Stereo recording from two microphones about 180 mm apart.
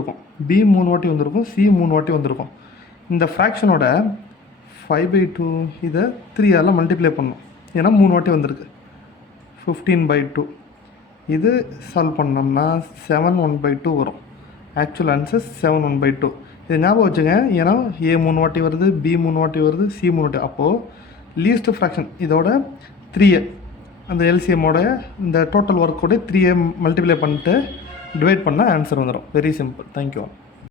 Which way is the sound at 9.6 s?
65° left (ahead or behind).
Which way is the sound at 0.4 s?
55° left (ahead or behind).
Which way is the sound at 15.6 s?
60° left (ahead or behind).